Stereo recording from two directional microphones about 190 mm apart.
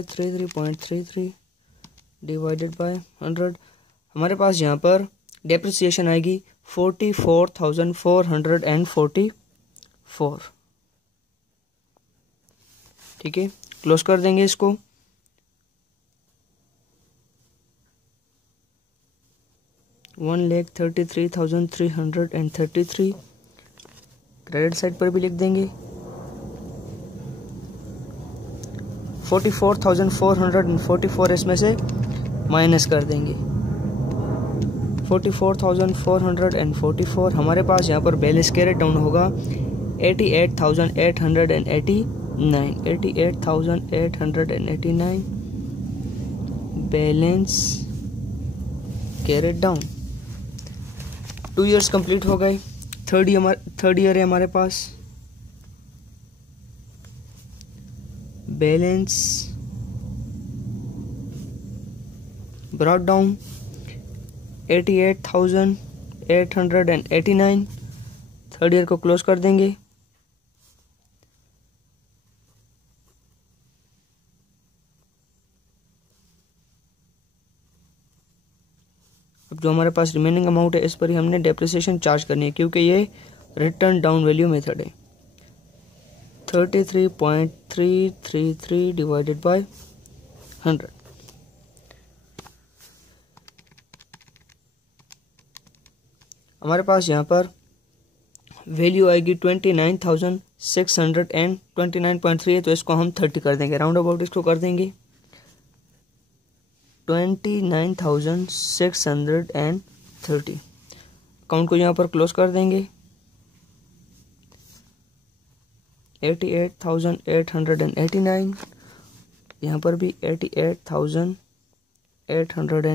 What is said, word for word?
thirty-three point three three divided by hundred, हमारे पास यहाँ पर डेप्रिसिएशन आएगी forty four thousand four hundred and forty four. ठीक है, क्लोज कर देंगे इसको। वन लेख thirty three thousand three hundred and thirty three credit side पर भी लिख देंगे। Forty four thousand four hundred and forty four इसमें से माइनस कर देंगे। Forty four thousand four hundred and forty four, हमारे पास यहाँ पर बैलेंस कैरी डाउन होगा eighty eight thousand eight hundred and eighty nine, eighty eight thousand eight hundred and eighty nine balance carry down. Two years complete हो गए, third year third year है हमारे पास। Balance brought down eighty eight thousand eight hundred and eighty nine, third year को close कर देंगे। अब जो हमारे पास रिमेनिंग अमाउंट है इस पर ही हमने डेप्रिसिएशन चार्ज करनी है क्योंकि ये रिटर्न डाउन वैल्यू मेथड है। Thirty three point three three three divided by hundred, हमारे पास यहाँ पर वैल्यू आएगी twenty nine thousand six hundred and twenty nine point three है, तो इसको हम थर्टी कर देंगे, राउंड अबाउट इसको कर देंगे twenty nine thousand six hundred and thirty. Account को यहाँ पर क्लोज कर देंगे। Eighty eight thousand eight hundred and eighty nine, यहाँ पर भी eighty eight thousand eight hundred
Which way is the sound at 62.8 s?
40° left (ahead or behind).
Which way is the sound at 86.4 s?
30° left (ahead or behind).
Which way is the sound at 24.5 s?
15° left (ahead or behind).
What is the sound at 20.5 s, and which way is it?
Speech, 35° left (ahead or behind).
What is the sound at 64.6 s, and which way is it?
Speech, 35° left (ahead or behind).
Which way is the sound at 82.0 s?
30° left (ahead or behind).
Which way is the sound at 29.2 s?
20° left (ahead or behind).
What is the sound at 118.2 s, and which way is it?
Speech, 15° left (ahead or behind).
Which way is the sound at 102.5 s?
30° left (ahead or behind).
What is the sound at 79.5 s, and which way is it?
Speech, 30° left (ahead or behind).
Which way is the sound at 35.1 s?
30° left (ahead or behind).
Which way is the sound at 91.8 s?
10° left (ahead or behind).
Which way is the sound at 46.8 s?
30° left (ahead or behind).